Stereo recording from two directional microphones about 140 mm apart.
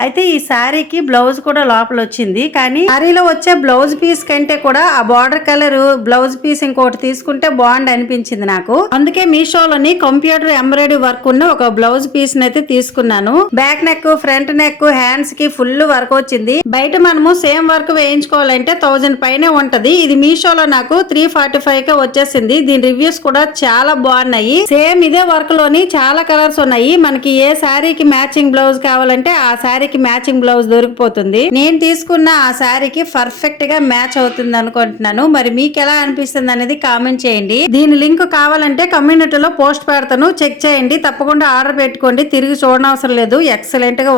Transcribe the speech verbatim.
అయితే ఈ శారీకి బ్లౌజ్ కూడా లోపల వచ్చింది, కానీ శారీలో వచ్చే బ్లౌజ్ పీస్ కంటే కూడా ఆ బార్డర్ కలర్ బ్లౌజ్ పీస్ ఇంకోటి తీసుకుంటే బాగుండి అనిపించింది నాకు. అందుకే మీషోలోని కంప్యూటర్ ఎంబ్రాయిడరీ వర్క్ ఉన్న ఒక బ్లౌజ్ పీస్ అయితే తీసుకున్నాను. Back neck, front neck, hands కి ఫుల్ వర్క్ వచ్చింది. బయట మనము సేమ్ వర్క్ వేయించుకోవాలంటే థౌజండ్ పైనే ఉంటది. ఇది మీషోలో నాకు త్రీ ఫార్టీ ఫైవ్ కే వచ్చేసింది. దీని రివ్యూస్ కూడా చాలా బాగున్నాయి. సేమ్ ఇదే వర్క్ లోని చాలా కలర్స్ ఉన్నాయి. మనకి ఏ శారీకి మ్యాచింగ్ బ్లౌజ్ కావాలంటే ఆ శారీకి మ్యాచింగ్ బ్లౌజ్ దొరికిపోతుంది. నేను తీసుకున్న ఆ శారీకి పర్ఫెక్ట్ గా మ్యాచ్ అవుతుంది అనుకుంటున్నాను. మరి మీకు ఎలా అనిపిస్తుంది అనేది కామెంట్ చేయండి. దీని లింక్ కావాలంటే కమ్యూనిటీలో పోస్ట్ పెడతాను, చెక్ చేయండి. తప్పకుండా ఆర్డర్ పెట్టుకోండి, తిరిగి చూడనవసరం లేదు. ఎక్సలెంట్ గా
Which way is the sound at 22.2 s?
30° left (ahead or behind).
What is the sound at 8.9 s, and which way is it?
A woman's voice, 35° left (ahead or behind).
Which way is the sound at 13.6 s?
20° left (ahead or behind).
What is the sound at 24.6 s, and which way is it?
A woman's voice, 40° left (ahead or behind).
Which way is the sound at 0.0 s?
15° left (ahead or behind).